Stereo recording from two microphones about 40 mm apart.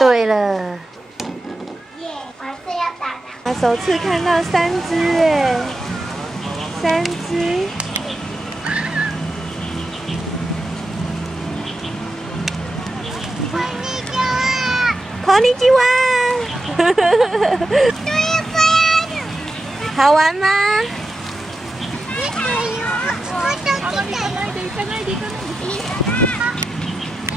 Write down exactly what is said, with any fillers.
对了。耶，黄色要打打。首次看到三只哎，三只。こんにちは。好玩吗？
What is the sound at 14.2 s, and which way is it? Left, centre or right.
Cat, centre.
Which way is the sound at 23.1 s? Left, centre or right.
Centre.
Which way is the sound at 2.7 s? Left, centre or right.
Centre.